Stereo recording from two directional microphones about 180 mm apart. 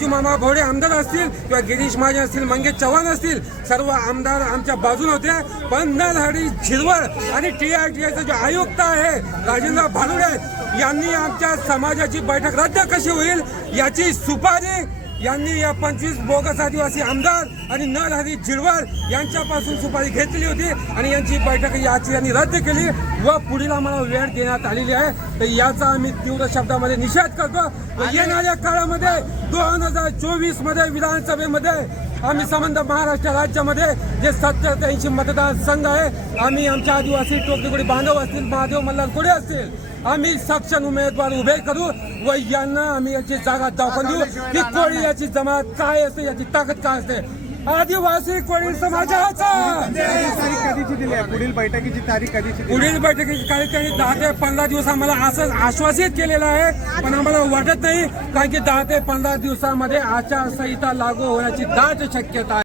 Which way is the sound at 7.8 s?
20° right (ahead or behind).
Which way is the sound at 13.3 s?
15° right (ahead or behind).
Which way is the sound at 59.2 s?
10° right (ahead or behind).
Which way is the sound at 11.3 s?
15° right (ahead or behind).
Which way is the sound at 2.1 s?
20° right (ahead or behind).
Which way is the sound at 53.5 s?
20° right (ahead or behind).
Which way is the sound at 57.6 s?
5° right (ahead or behind).